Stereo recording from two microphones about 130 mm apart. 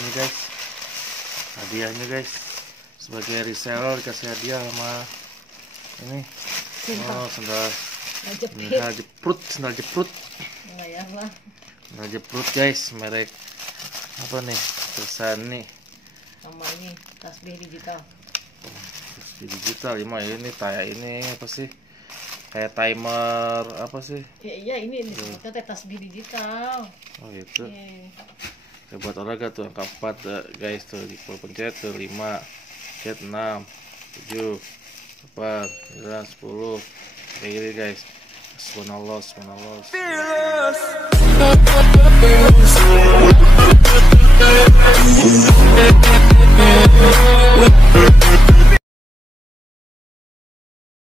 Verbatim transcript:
Ini guys, hadiahnya guys, sebagai reseller kasih hadiah sama ini. Oh, sendal sendal jeprut, sendal jeprut. Sendal jeprut guys, merek apa nih? Terusan nih. Sama ini tasbih digital. Tasbih digital, ya mah ini kayak ini apa sih? Kayak timer apa sih? Ya, iya ini disebutnya tasbih digital. Oh itu. Yeah. Saya buat olahraga tuh angka empat guys tuh, di pencet tuh lima, pencet enam, tujuh, delapan, sembilan, sepuluh. Kayak gini guys. Subhanallah, subhanallah. Subhanallah.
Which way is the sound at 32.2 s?
5° left (ahead or behind).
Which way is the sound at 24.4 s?
55° left (ahead or behind).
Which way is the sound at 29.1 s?
5° left (ahead or behind).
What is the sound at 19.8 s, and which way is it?
Speech, 20° right (ahead or behind).